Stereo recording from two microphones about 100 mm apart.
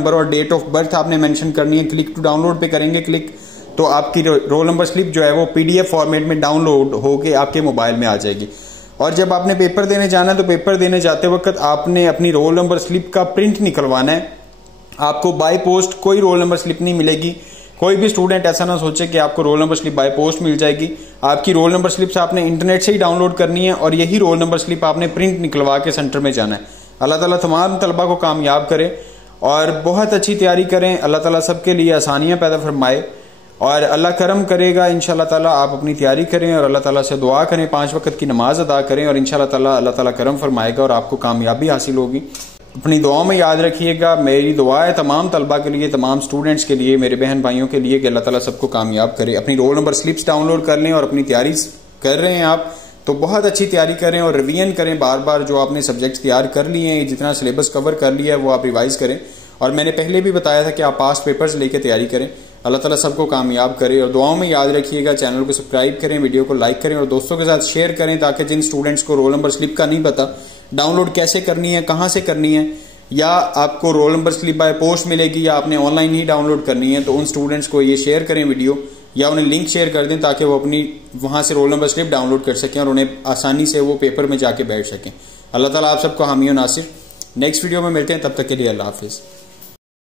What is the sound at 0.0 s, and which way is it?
A man's voice, 35° left (ahead or behind).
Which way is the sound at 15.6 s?
20° left (ahead or behind).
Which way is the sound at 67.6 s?
50° left (ahead or behind).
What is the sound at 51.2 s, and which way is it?
A man's voice, 40° left (ahead or behind).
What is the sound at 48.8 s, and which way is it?
A man's voice, 45° left (ahead or behind).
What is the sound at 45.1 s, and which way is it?
A man's voice, 20° left (ahead or behind).